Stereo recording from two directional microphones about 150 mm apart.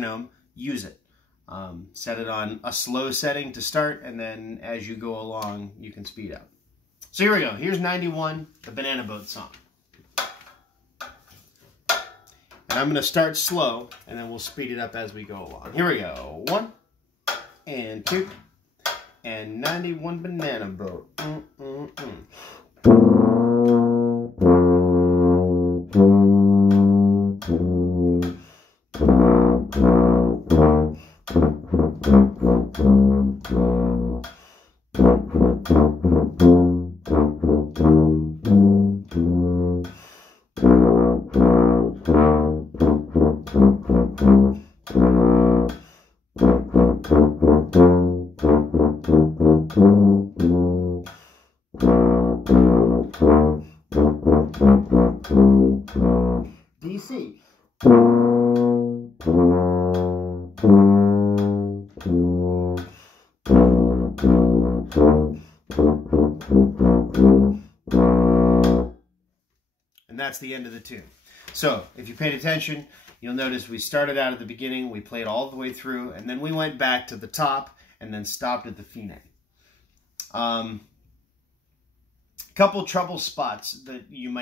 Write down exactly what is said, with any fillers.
Gnome, use it. Um, set it on a slow setting to start, and then as you go along, you can speed up. So here we go. Here's ninety-one, the Banana Boat song. And I'm going to start slow, and then we'll speed it up as we go along. Here we go. One, and two, and ninety-one Banana Boat. Mm, mm, mm. D C. And that's the end of the tune. So, if you paid attention, you'll notice we started out at the beginning, we played all the way through, and then we went back to the top, and then stopped at the Fine. Um, couple trouble spots that you might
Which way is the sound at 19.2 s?
15° left (ahead or behind).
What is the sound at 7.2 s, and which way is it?
Speech, 15° left (ahead or behind).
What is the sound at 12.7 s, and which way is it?
Speech, 20° left (ahead or behind).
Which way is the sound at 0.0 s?
20° left (ahead or behind).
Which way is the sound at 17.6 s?
25° left (ahead or behind).